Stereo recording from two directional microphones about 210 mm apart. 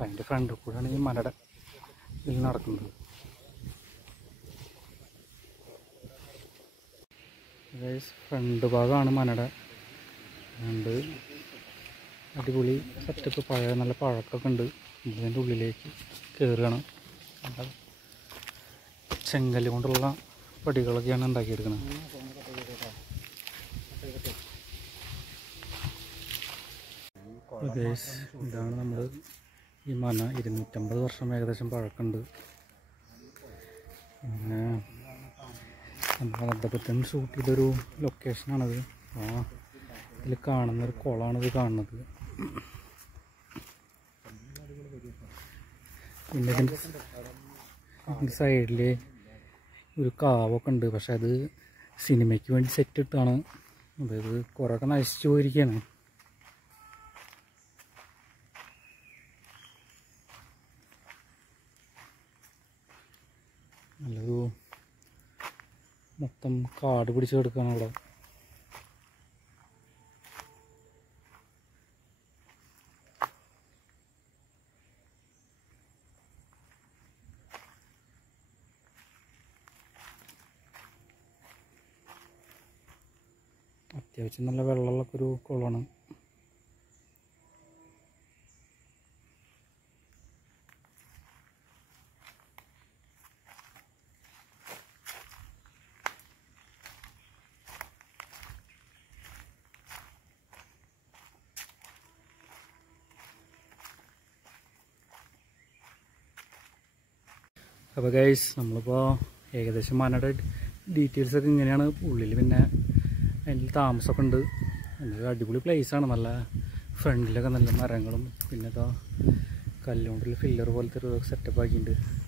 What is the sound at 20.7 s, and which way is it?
Speech, centre (ahead or behind).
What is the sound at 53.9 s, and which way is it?
Speech, 5° left (ahead or behind).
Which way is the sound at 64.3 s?
10° left (ahead or behind).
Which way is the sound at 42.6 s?
10° left (ahead or behind).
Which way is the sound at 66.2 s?
20° left (ahead or behind).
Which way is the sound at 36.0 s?
Centre (ahead or behind).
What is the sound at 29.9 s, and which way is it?
Speech, centre (ahead or behind).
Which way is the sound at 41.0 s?
20° left (ahead or behind).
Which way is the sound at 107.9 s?
Centre (ahead or behind).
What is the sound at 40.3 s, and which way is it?
Speech, 20° left (ahead or behind).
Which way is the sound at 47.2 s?
40° right (ahead or behind).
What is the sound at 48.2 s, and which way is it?
Speech, 10° left (ahead or behind).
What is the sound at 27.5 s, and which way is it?
Speech, centre (ahead or behind).